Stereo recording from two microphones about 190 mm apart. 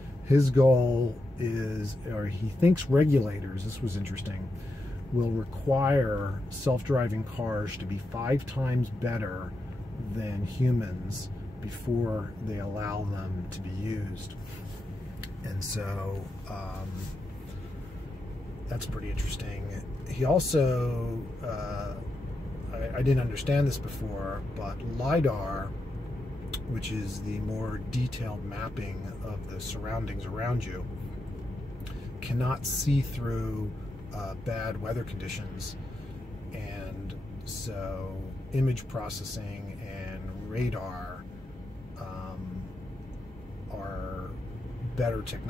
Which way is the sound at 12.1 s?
15° right (ahead or behind).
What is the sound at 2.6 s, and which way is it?
Speech, 15° right (ahead or behind).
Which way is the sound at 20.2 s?
Centre (ahead or behind).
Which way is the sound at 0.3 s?
20° right (ahead or behind).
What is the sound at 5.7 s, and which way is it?
Speech, 15° right (ahead or behind).